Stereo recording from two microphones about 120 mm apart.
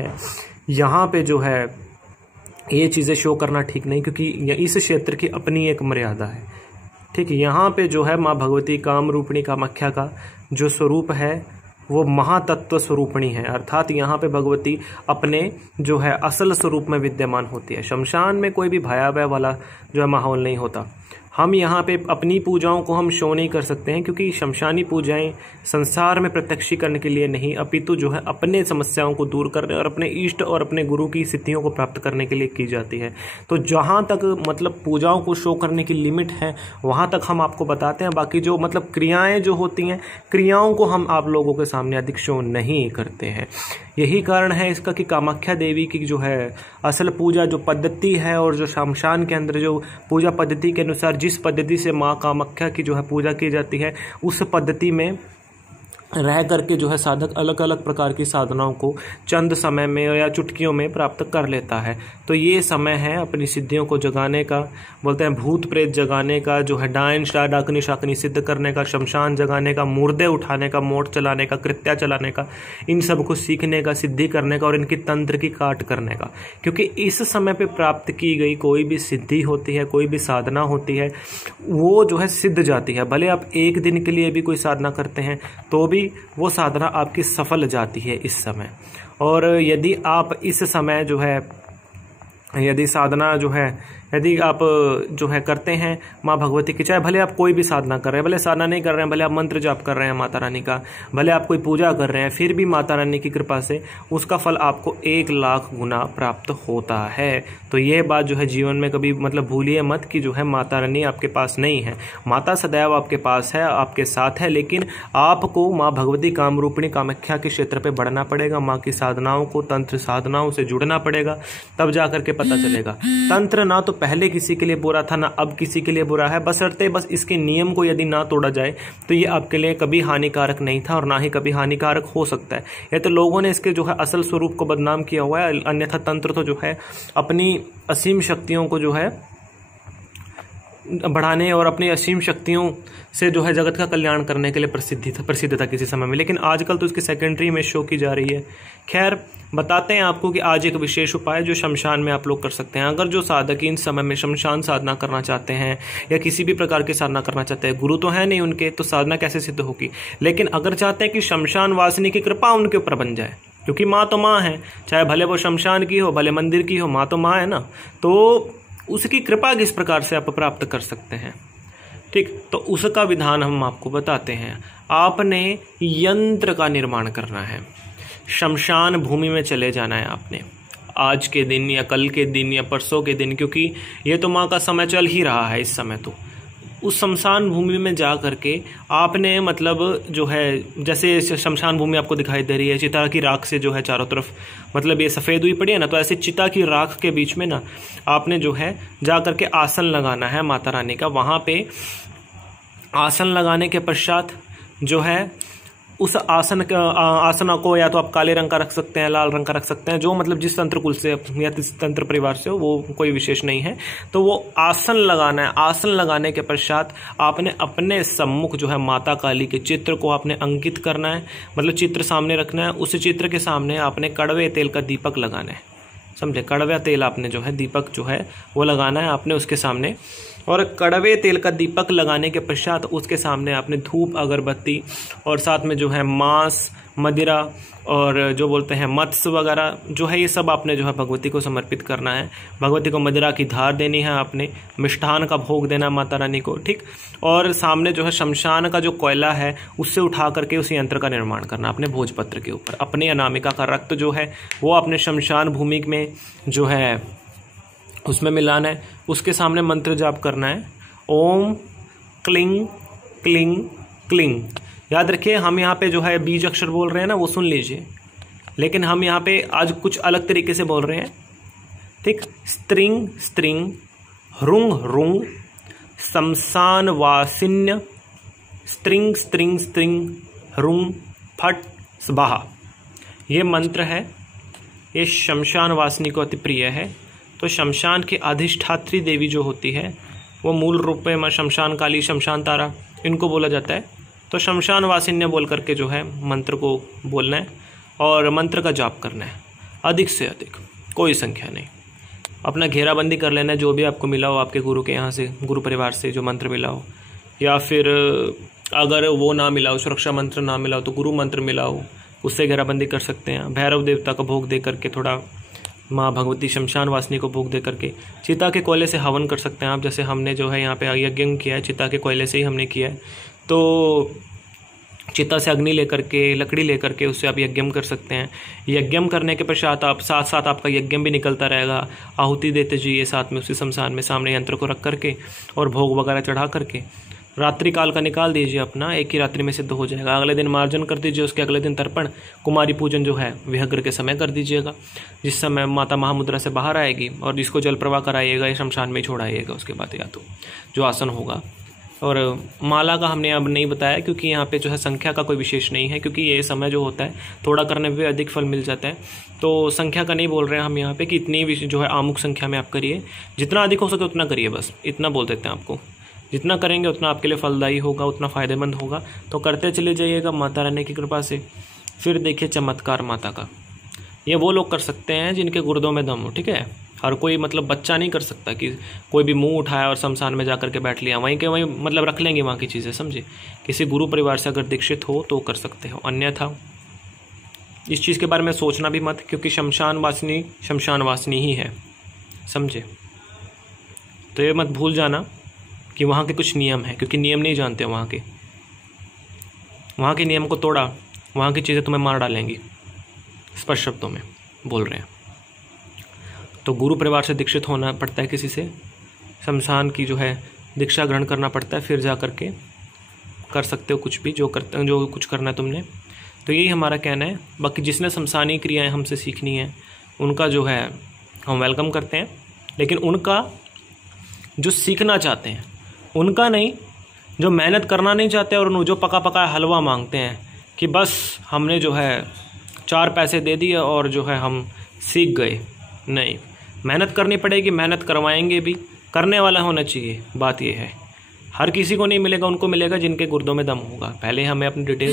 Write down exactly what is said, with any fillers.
यहाँ पे जो है ये चीज़ें शो करना ठीक नहीं, क्योंकि इस क्षेत्र की अपनी एक मर्यादा है। ठीक है, यहाँ पे जो है माँ भगवती कामरूपिणी कामाख्या का जो स्वरूप है वो महातत्व स्वरूपिणी है, अर्थात यहाँ पे भगवती अपने जो है असल स्वरूप में विद्यमान होती है। शमशान में कोई भी भयावह वाला जो है माहौल नहीं होता। हम यहाँ पे अपनी पूजाओं को हम शो नहीं कर सकते हैं, क्योंकि शमशानी पूजाएं संसार में प्रत्यक्षीकरण के लिए नहीं, अपितु जो है अपने समस्याओं को दूर करने और अपने इष्ट और अपने गुरु की सिद्धियों को प्राप्त करने के लिए की जाती है। तो जहाँ तक मतलब पूजाओं को शो करने की लिमिट है वहाँ तक हम आपको बताते हैं। बाकी जो मतलब क्रियाएँ जो होती हैं, क्रियाओं को हम आप लोगों के सामने अधिक शो नहीं करते हैं। यही कारण है इसका कि कामाख्या देवी की जो है असल पूजा जो पद्धति है और जो शमशान के अंदर जो पूजा पद्धति के अनुसार जिस पद्धति से माँ कामाख्या की जो है पूजा की जाती है, उस पद्धति में रह करके जो है साधक अलग अलग प्रकार की साधनाओं को चंद समय में या चुटकियों में प्राप्त कर लेता है। तो ये समय है अपनी सिद्धियों को जगाने का, बोलते हैं भूत प्रेत जगाने का, जो है डायन डाकनी शाकनी सिद्ध करने का, शमशान जगाने का, मुर्दे उठाने का, मोट चलाने का, कृत्या चलाने का, इन सब को सीखने का, सिद्धि करने का और इनकी तंत्र की काट करने का। क्योंकि इस समय पर प्राप्त की गई कोई भी सिद्धि होती है, कोई भी साधना होती है, वो जो है सिद्ध जाती है। भले आप एक दिन के लिए भी कोई साधना करते हैं तो भी वो साधना आपकी सफल जाती है इस समय। और यदि आप इस समय जो है यदि साधना जो है यदि आप जो है करते हैं माँ भगवती की, चाहे भले आप कोई भी साधना कर रहे हैं, भले साधना नहीं कर रहे हैं, भले आप मंत्र जाप कर रहे हैं माता रानी का, भले आप कोई पूजा कर रहे हैं, फिर भी माता रानी की कृपा से उसका फल आपको एक लाख गुना प्राप्त होता है। तो ये बात जो है जीवन में कभी मतलब भूलिए मत कि जो है माता रानी आपके पास नहीं है। माता सदैव आपके पास है, आपके साथ है, लेकिन आपको माँ भगवती कामरूपिणी कामाख्या के क्षेत्र पर बढ़ना पड़ेगा। माँ की साधनाओं को, तंत्र साधनाओं से जुड़ना पड़ेगा, तब जा करके पता चलेगा। तंत्र ना तो पहले किसी के लिए बुरा था, ना अब किसी के लिए बुरा है, बशर्ते बस इसके नियम को यदि ना तोड़ा जाए तो ये आपके लिए कभी हानिकारक नहीं था और ना ही कभी हानिकारक हो सकता है। ये तो लोगों ने इसके जो है असल स्वरूप को बदनाम किया हुआ है, अन्यथा तंत्र तो जो है अपनी असीम शक्तियों को जो है बढ़ाने और अपनी असीम शक्तियों से जो है जगत का कल्याण करने के लिए प्रसिद्धि था प्रसिद्ध था किसी समय में, लेकिन आजकल तो इसकी सेकेंडरी में शो की जा रही है। खैर, बताते हैं आपको कि आज एक विशेष उपाय जो शमशान में आप लोग कर सकते हैं। अगर जो साधक इन समय में शमशान साधना करना चाहते हैं या किसी भी प्रकार की साधना करना चाहते हैं, गुरु तो है नहीं उनके, तो साधना कैसे सिद्ध होगी, लेकिन अगर चाहते हैं कि शमशान वासिनी की कृपा उनके ऊपर बन जाए, क्योंकि माँ तो माँ है, चाहे भले वो शमशान की हो भले मंदिर की हो, माँ तो माँ है ना, तो उसकी कृपा किस प्रकार से आप प्राप्त कर सकते हैं। ठीक, तो उसका विधान हम आपको बताते हैं। आपने यंत्र का निर्माण करना है, शमशान भूमि में चले जाना है आपने आज के दिन या कल के दिन या परसों के दिन, क्योंकि ये तो माँ का समय चल ही रहा है इस समय। तो उस शमशान भूमि में जा करके आपने मतलब जो है जैसे शमशान भूमि आपको दिखाई दे रही है, चिता की राख से जो है चारों तरफ मतलब ये सफ़ेद हुई पड़ी है ना, तो ऐसे चिता की राख के बीच में ना आपने जो है जा करके आसन लगाना है माता रानी का। वहाँ पे आसन लगाने के पश्चात जो है उस आसन आसना को या तो आप काले रंग का रख सकते हैं, लाल रंग का रख सकते हैं, जो मतलब जिस तंत्र कुल से या जिस तंत्र परिवार से हो वो कोई विशेष नहीं है। तो वो आसन लगाना है। आसन लगाने के पश्चात आपने अपने सम्मुख जो है माता काली के चित्र को आपने अंकित करना है, मतलब चित्र सामने रखना है। उस चित्र के सामने आपने कड़वे तेल का दीपक लगाना है। समझे। कड़वा तेल आपने जो है दीपक जो है वो लगाना है आपने उसके सामने, और कड़वे तेल का दीपक लगाने के पश्चात उसके सामने आपने धूप अगरबत्ती और साथ में जो है मांस, मदिरा और जो बोलते हैं मत्स्य वगैरह जो है ये सब आपने जो है भगवती को समर्पित करना है। भगवती को मदिरा की धार देनी है, आपने मिष्ठान का भोग देना है माता रानी को, ठीक। और सामने जो है शमशान का जो कोयला है उससे उठा करके उस यंत्र का निर्माण करना अपने भोजपत्र के ऊपर। अपने अनामिका का रक्त जो है वो आपने शमशान भूमि में जो है उसमें मिलाना है। उसके सामने मंत्र जाप करना है, ओम क्लिंग क्लिंग क्लिंग। याद रखिए हम यहाँ पे जो है बीज अक्षर बोल रहे हैं ना वो सुन लीजिए, लेकिन हम यहाँ पे आज कुछ अलग तरीके से बोल रहे हैं, ठीक। स्त्रिंग स्त्रिंग, रुंग रुंग, शमशान वासिन्य, स्त्रिंग स्त्रिंग स्त्रिंग, रुंग फट स्वाहा। ये मंत्र है, ये शमशान वासिनी को अति प्रिय है। तो शमशान की अधिष्ठात्री देवी जो होती है वो मूल रूप में शमशान काली, शमशान तारा इनको बोला जाता है। तो शमशान वासिन्य बोल करके जो है मंत्र को बोलना है और मंत्र का जाप करना है अधिक से अधिक, कोई संख्या नहीं। अपना घेराबंदी कर लेना है, जो भी आपको मिला हो आपके गुरु के यहाँ से, गुरु परिवार से जो मंत्र मिला हो, या फिर अगर वो ना मिला हो, सुरक्षा मंत्र ना मिला हो तो गुरु मंत्र मिला हो उससे घेराबंदी कर सकते हैं। भैरव देवता का भोग दे करके, थोड़ा माँ भगवती शमशान वासिनी को भोग दे करके, चिता के कोयले से हवन कर सकते हैं आप, जैसे हमने जो है यहाँ पे यज्ञ किया है चिता के कोयले से ही हमने किया है। तो चिता से अग्नि लेकर के, लकड़ी लेकर के उससे आप यज्ञ कर सकते हैं। यज्ञ करने के पश्चात आप साथ साथ आपका यज्ञ भी निकलता रहेगा, आहुति देते जाइए साथ में उसी शमशान में, सामने यंत्र को रख करके और भोग वगैरह चढ़ा करके रात्रि काल का निकाल दीजिए अपना, एक ही रात्रि में सिद्ध हो जाएगा। अगले दिन मार्जन कर दीजिए, उसके अगले दिन तर्पण कुमारी पूजन जो है विहग्र के समय कर दीजिएगा, जिस समय माता महामुद्रा से बाहर आएगी और जिसको जल प्रवाह कराइएगा या शमशान में छोड़ाइएगा उसके बाद, या तो जो आसन होगा। और माला का हमने अब नहीं बताया क्योंकि यहाँ पे जो है संख्या का कोई विशेष नहीं है, क्योंकि ये समय जो होता है थोड़ा करने पे अधिक फल मिल जाता है। तो संख्या का नहीं बोल रहे हैं हम यहाँ पे कि इतनी जो है आमुख संख्या में आप करिए, जितना अधिक हो सके उतना करिए, बस इतना बोल देते हैं आपको। जितना करेंगे उतना आपके लिए फलदायी होगा, उतना फ़ायदेमंद होगा। तो करते चले जाइएगा माता रानी की कृपा से। फिर देखिए चमत्कार माता का, ये वो लोग कर सकते हैं जिनके गुर्दों में दम हो, ठीक है। हर कोई मतलब बच्चा नहीं कर सकता कि कोई भी मुंह उठाया और शमशान में जा कर के बैठ लिया, वहीं के वहीं मतलब रख लेंगे वहाँ की चीज़ें, समझे। किसी गुरु परिवार से अगर दीक्षित हो तो कर सकते हो, अन्यथा इस चीज़ के बारे में सोचना भी मत, क्योंकि शमशान वासिनी शमशान वासिनी ही है, समझे। तो ये मत भूल जाना कि वहाँ के कुछ नियम हैं, क्योंकि नियम नहीं जानते वहाँ के, वहाँ के नियम को तोड़ा, वहाँ की चीज़ें तुम्हें मार डालेंगी, स्पष्ट शब्दों में बोल रहे हैं। तो गुरु परिवार से दीक्षित होना पड़ता है, किसी से शमशान की जो है दीक्षा ग्रहण करना पड़ता है, फिर जा करके कर सकते हो कुछ भी जो करते जो कुछ करना है तुमने। तो यही हमारा कहना है। बाकी जिसने शमशानी क्रियाएं हमसे सीखनी है उनका जो है हम वेलकम करते हैं, लेकिन उनका जो सीखना चाहते हैं उनका नहीं, जो मेहनत करना नहीं चाहते और जो पका पका हलवा मांगते हैं कि बस हमने जो है चार पैसे दे दिए और जो है हम सीख गए, नहीं, मेहनत करनी पड़ेगी, मेहनत करवाएंगे भी, करने वाला होना चाहिए। बात यह है, हर किसी को नहीं मिलेगा, उनको मिलेगा जिनके गुर्दों में दम होगा। पहले हमें अपनी डिटेल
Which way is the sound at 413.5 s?
10° right (ahead or behind).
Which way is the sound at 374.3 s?
Centre (ahead or behind).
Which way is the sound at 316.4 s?
25° right (ahead or behind).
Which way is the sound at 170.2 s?
5° right (ahead or behind).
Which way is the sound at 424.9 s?
10° right (ahead or behind).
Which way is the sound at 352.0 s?
Centre (ahead or behind).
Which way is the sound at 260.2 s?
15° right (ahead or behind).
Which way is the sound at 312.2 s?
15° right (ahead or behind).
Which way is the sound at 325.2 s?
10° right (ahead or behind).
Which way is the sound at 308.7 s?
5° left (ahead or behind).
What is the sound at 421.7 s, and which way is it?
A man's voice, 5° right (ahead or behind).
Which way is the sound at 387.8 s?
20° right (ahead or behind).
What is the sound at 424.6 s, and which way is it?
Speech, 35° right (ahead or behind).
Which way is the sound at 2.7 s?
15° right (ahead or behind).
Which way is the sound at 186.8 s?
Centre (ahead or behind).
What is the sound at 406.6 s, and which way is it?
A man's voice, 15° right (ahead or behind).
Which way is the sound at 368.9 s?
25° right (ahead or behind).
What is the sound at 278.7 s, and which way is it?
A man's voice, 15° right (ahead or behind).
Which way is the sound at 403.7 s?
5° right (ahead or behind).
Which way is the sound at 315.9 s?
40° right (ahead or behind).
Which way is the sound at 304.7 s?
30° right (ahead or behind).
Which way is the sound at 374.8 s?
Centre (ahead or behind).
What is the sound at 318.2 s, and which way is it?
A man's voice, 25° right (ahead or behind).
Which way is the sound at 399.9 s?
10° right (ahead or behind).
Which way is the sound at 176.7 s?
15° right (ahead or behind).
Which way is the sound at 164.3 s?
15° right (ahead or behind).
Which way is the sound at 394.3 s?
10° right (ahead or behind).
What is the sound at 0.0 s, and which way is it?
Speech, 25° right (ahead or behind).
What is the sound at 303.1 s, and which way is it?
A man's voice, 20° right (ahead or behind).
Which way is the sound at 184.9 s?
5° right (ahead or behind).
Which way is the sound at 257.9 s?
45° right (ahead or behind).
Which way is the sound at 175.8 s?
35° right (ahead or behind).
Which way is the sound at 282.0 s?
15° right (ahead or behind).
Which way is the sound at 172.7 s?
5° left (ahead or behind).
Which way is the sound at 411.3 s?
20° right (ahead or behind).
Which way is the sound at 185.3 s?
20° right (ahead or behind).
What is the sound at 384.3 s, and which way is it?
Speech, 15° right (ahead or behind).